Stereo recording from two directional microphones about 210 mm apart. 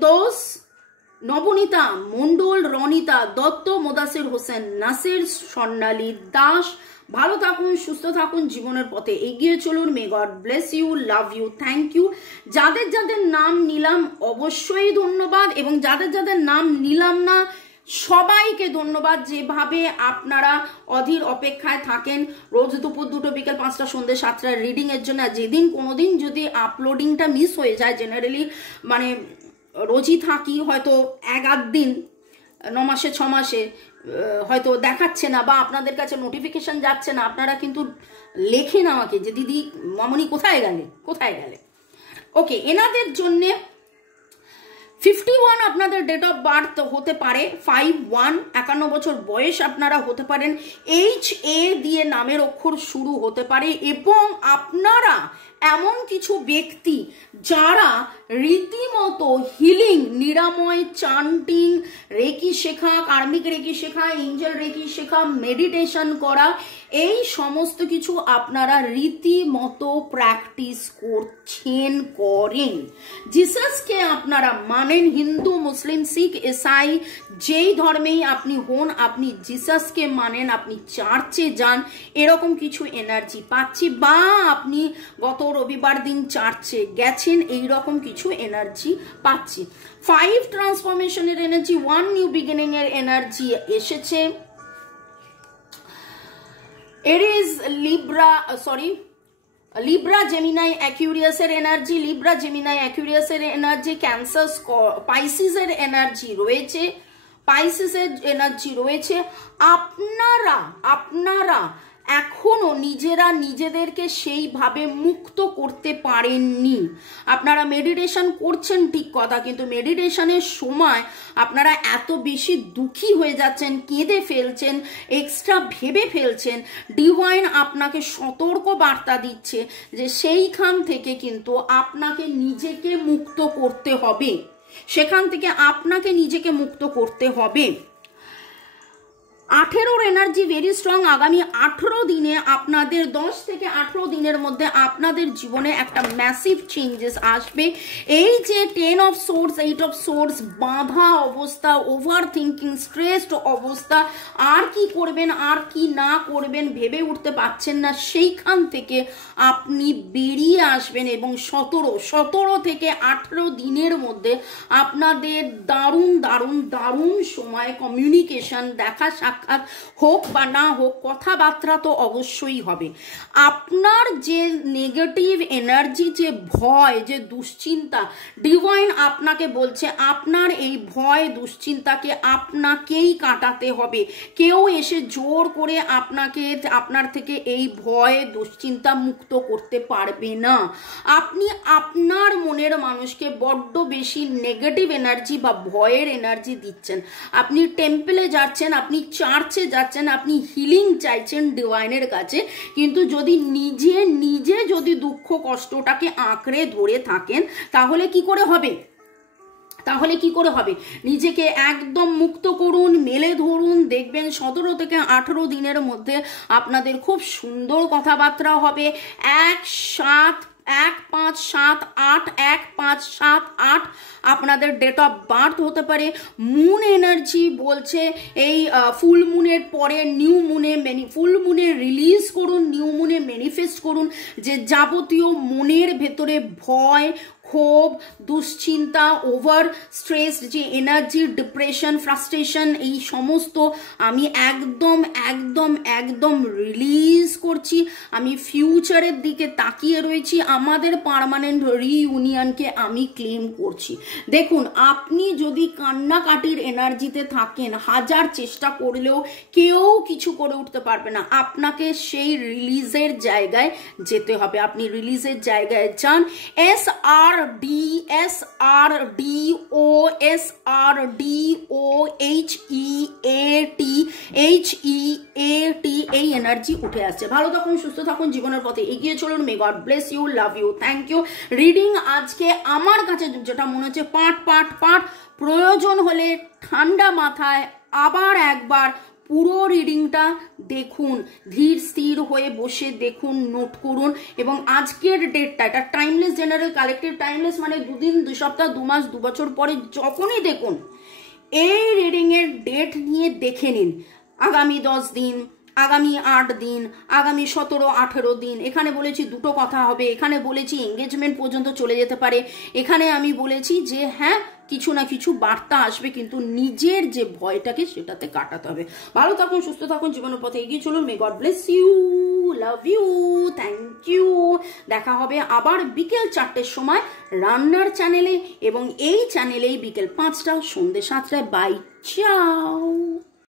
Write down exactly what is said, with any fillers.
তোস, নবনীতা মন্ডল, রনিতা দত্ত, মোদাসের হোসেন নাসির, স্বর্ণালী দাস। ভালো থাকুন, সুস্থ থাকুন, জীবনের পথে এগিয়ে চলুন। May God bless you, love you, thank you. যাদের যাদের নাম নিলাম অবশ্যই ধন্যবাদ, এবং যাদের যাদের নাম নিলাম না সবাইকে ধন্যবাদ। যেভাবে আপনারা অধীর অপেক্ষায় থাকেন রোজ দুপুর দুটো, বিকেল পাঁচটা, সন্ধ্যে সাতটার রিডিং এর জন্য। যেদিন কোনোদিন যদি আপলোডিংটা মিস হয়ে যায়, জেনারেলি মানে রোজই থাকি, হয়তো এক আধ দিন ন মাসে ছ মাসে হয়তো দেখাচ্ছে না বা আপনাদের কাছে নোটিফিকেশন যাচ্ছে না, আপনারা কিন্তু লেখেন আমাকে যে দিদি মামনি কোথায় গেলে কোথায় গেলে ওকে, এনাদের জন্যে ফিফটি ওয়ান আপনাদের ডেট অফ বার্থ হতে পারে, ফাইভ ওয়ান একান্ন বছর বয়স আপনারা হতে পারেন, এইচ এ দিয়ে নামের অক্ষর শুরু হতে পারে, এবং আপনারা এমন কিছু ব্যক্তি যারা রীতিমতো হিলিং, নিরাময়, চান্টিং, রেকি শেখা, কার্মিক রেকি শেখা, এঞ্জেল রেকি শেখা, মেডিটেশন করা, এই সমস্ত কিছু আপনারা রীতিমতো প্র্যাকটিস করছেন, করেন। জিসাসকে আপনারা মানেন, হিন্দু, মুসলিম, শিখ, ইসাই, যেই ধর্মেই আপনি হন, আপনি জিসাসকে মানেন, আপনি চার্চে যান, এরকম কিছু এনার্জি পাচ্ছি, বা আপনি গত রবিবার দিন চার্চে গেছেন, এইরকম কিছু এনার্জি পাচ্ছি। Five ট্রান্সফরমেশনের energy, one knew beginning এর এনার্জি এসেছে। এরিজ, Libra, sorry Libra, Gemini, অ্যাকুরিয়াসের energy, Libra, Gemini, অ্যাকুরিয়াসের energy, cancer, পাইসিসের energy রয়েছে, পাইসিসের এনার্জি রয়েছে। আপনারা আপনারা এখনো নিজেরা নিজেদেরকে সেইভাবে মুক্ত করতে পারেননি। আপনারা মেডিটেশন করছেন ঠিক কথা, কিন্তু মেডিটেশনের সময় আপনারা এত বেশি দুঃখী হয়ে যাচ্ছেন, কেঁদে ফেলছেন, এক্সট্রা ভেবে ফেলছেন। ডিভাইন আপনাকে সতর্ক বার্তা দিচ্ছে যে সেইখান থেকে কিন্তু আপনাকে নিজেকে মুক্ত করতে হবে, সেখান থেকে আপনাকে নিজেকে মুক্ত করতে হবে। আঠেরোর এনার্জি ভেরি স্ট্রং। আগামী আঠেরো দিনে আপনাদের, দশ থেকে আঠেরো দিনের মধ্যে আপনাদের জীবনে একটা ম্যাসিভ চেঞ্জেস আসবে। এই যে ten of swords, eight of swords, বাঁধা অবস্থা, ওভার থিঙ্কিং, স্ট্রেসড অবস্থা, আর কি করবেন আর কি না করবেন ভেবে উঠতে পারছেন না, সেইখান থেকে আপনি বেরিয়ে আসবেন, এবং সতেরো সতেরো থেকে আঠেরো দিনের মধ্যে আপনাদের দারুণ দারুণ দারুণ সময়, কমিউনিকেশন, দেখা সাক্ষাৎ হোক বা না হোক, কথাবার্তা তো অবশ্যই হবে। আপনার যে নেগেটিভ এনার্জি, যে ভয়, যে দুশ্চিন্তা, ডিভাইন আপনাকে বলছে আপনার এই ভয় দুশ্চিন্তাকে আপনাকেই কাটাতে হবে। কেউ এসে জোর করে আপনাকে আপনার থেকে এই ভয় দুশ্চিন্তা মুক্ত করতে পারবে না। আপনি আপনার মনের মানুষকে বড্ড বেশি নেগেটিভ এনার্জি বা ভয়ের এনার্জি দিচ্ছেন। আপনি টেম্পলে যাচ্ছেন, আপনি চার্চে যাচ্ছেন, আপনি হিলিং চাইছেন ডিভাইনের কাছে, কিন্তু যদি নিজে নিজে যদি দুঃখ কষ্টটাকে আঁকড়ে ধরে থাকেন তাহলে কি করে হবে? তাহলে কি করে হবে? নিজেকে একদম মুক্ত করুন, মেলে ধরুন, দেখবেন সতেরো থেকে আঠেরো দিনের মধ্যে আপনাদের খুব সুন্দর কথাবার্তা হবে। এক সাত এক পাঁচ সাত আট এক পাঁচ সাত আট আপনাদের ডেট অফ বার্থ হতে পারে। মুন এনার্জি বলছে এই ফুল মুনের পরে নিউ মুনে ফুল মুনে রিলিজ করুন, নিউ মুনে ম্যানিফেস্ট করুন যে যাবতীয় মনের ভেতরে ভয়, ক্ষোভ, দুশ্চিন্তা, ওভার স্ট্রেস, যে এনার্জি, ডিপ্রেশন, ফ্রাস্ট্রেশন, এই সমস্ত আমি একদম একদম একদম রিলিজ করছি। আমি ফিউচারের দিকে তাকিয়ে রয়েছি, আমাদের পার্মানেন্ট রিইউনিয়নকে আমি ক্লেম করছি। দেখুন, আপনি যদি কান্নাকাটির এনার্জিতে থাকেন, হাজার চেষ্টা করলেও কেউ কিছু করে উঠতে পারবে না। আপনাকে সেই রিলিজের জায়গায় যেতে হবে। আপনি রিলিজের জায়গায় যান। এস আর ডি এস আর ডি ও এস আর ডি ও এইচ ই এ টি এইচ ই এ টি এই এনার্জি উঠে আসছে। ভালো থাকুন, সুস্থ থাকুন, জীবনের পথে এগিয়ে চলুন। May God bless you, love you, thank you. Reading আজকে আমার কাছে যেটা মনে হচ্ছে পাঠ পাঠ পাঠ প্রয়োজন হলে ঠান্ডা মাথায় আবার একবার পুরো রিডিংটা দেখুন, ধীর স্থির হয়ে বসে দেখুন, নোট করুন। এবং আজকের ডেটটা, এটা টাইমলেস জেনারেল কালেক্টিভ, টাইমলেস মানে দুদিন, দু সপ্তাহ, দু মাস, দু বছর পরে যখনই দেখুন এই রিডিং এর ডেট নিয়ে দেখে নিন। আগামী দশ দিন, আগামী আট দিন, আগামী সতেরো আঠেরো দিন, এখানে বলেছি দুটো কথা হবে, এখানে বলেছি এঙ্গেজমেন্ট পর্যন্ত চলে যেতে পারে, এখানে আমি বলেছি যে হ্যাঁ কিছু না কিছু বার্তা আসবে, কিন্তু নিজের যে ভয়টাকে সেটাতে কাটাতে হবে। ভালো থাকুন, সুস্থ থাকুন, জীবনের পথে এগিয়ে চলুন। May God bless you, love you, thank you. দেখা হবে আবার বিকেল চারটের সময় রান্নার চ্যানেলে, এবং এই চ্যানেলেই বিকেল পাঁচটা, সন্ধ্যে সাতটায়। বাই, চাও।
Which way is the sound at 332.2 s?
35° left (ahead or behind).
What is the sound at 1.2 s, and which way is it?
A woman's voice, 50° left (ahead or behind).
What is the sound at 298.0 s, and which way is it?
Speech, 55° left (ahead or behind).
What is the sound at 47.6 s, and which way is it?
A woman's voice, 50° left (ahead or behind).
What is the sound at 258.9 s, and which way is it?
A woman's voice, 50° left (ahead or behind).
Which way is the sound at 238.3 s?
50° left (ahead or behind).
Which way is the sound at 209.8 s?
50° left (ahead or behind).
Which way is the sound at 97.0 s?
50° left (ahead or behind).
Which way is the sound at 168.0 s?
50° left (ahead or behind).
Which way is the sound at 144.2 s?
50° left (ahead or behind).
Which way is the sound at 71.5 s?
40° left (ahead or behind).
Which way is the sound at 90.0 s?
50° left (ahead or behind).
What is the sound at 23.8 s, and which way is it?
Speech, 50° left (ahead or behind).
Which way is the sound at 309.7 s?
50° left (ahead or behind).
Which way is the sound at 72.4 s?
35° left (ahead or behind).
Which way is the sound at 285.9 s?
50° left (ahead or behind).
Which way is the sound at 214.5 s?
50° left (ahead or behind).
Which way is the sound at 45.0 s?
50° left (ahead or behind).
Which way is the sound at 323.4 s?
50° left (ahead or behind).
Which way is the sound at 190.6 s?
50° left (ahead or behind).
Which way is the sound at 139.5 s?
40° left (ahead or behind).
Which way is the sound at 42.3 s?
50° left (ahead or behind).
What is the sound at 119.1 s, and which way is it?
A woman's voice, 50° left (ahead or behind).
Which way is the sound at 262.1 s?
50° left (ahead or behind).